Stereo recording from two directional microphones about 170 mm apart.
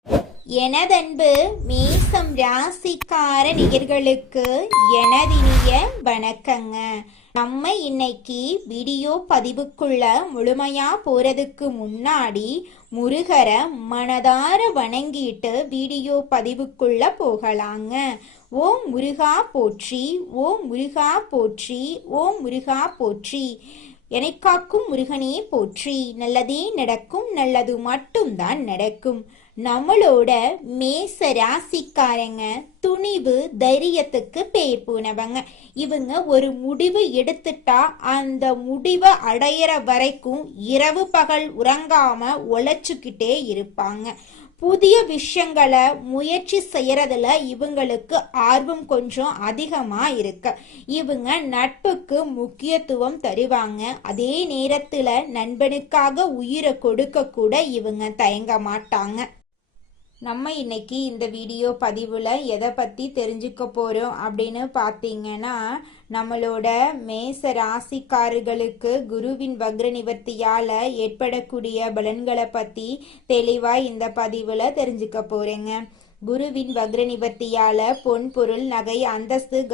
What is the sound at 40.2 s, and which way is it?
Speech, 45° left (ahead or behind).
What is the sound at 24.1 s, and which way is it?
A woman's voice, 50° left (ahead or behind).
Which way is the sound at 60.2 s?
35° left (ahead or behind).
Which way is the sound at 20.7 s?
45° left (ahead or behind).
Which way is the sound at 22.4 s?
45° left (ahead or behind).